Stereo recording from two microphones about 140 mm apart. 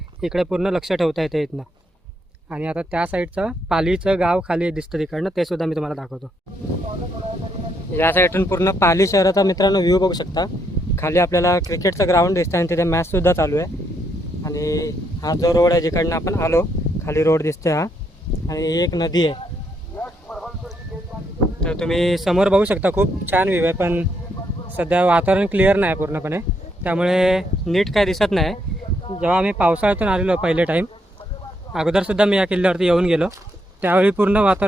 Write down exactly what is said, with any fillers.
इकडे पूर्ण लक्ष ठेवता येते इथनं. आणि आता त्या साईडचं पालीचं गाव खाली दिसतं तिकडनं, ते सुद्धा मी तुम्हाला दाखवतो. या साईडून पूर्ण पाली शहराचा मित्रांनो व्ह्यू बघू शकता. खाली आपल्याला क्रिकेटचं ग्राउंड दिसतं आणि तिथे मॅचसुद्धा चालू आहे. आणि हा जो रोड आहे जिकडनं आपण आलो, खाली रोड दिसतोय हा, आणि ही एक नदी आहे. तर तुम्ही समोर बघू शकता, खूप छान व्ह्यू आहे. पण सध्या वातावरण क्लिअर नाही पूर्णपणे, त्यामुळे नीट काय दिसत नाही. जेव्हा आम्ही पावसाळ्यातून आलेलो पहिले टाईम, अगोदरसुद्धा मी या किल्ल्यावरती येऊन गेलो, त्यावेळी पूर्ण वातावरण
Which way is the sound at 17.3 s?
20° left (ahead or behind).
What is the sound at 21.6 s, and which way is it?
Speech, 5° left (ahead or behind).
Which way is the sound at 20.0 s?
5° left (ahead or behind).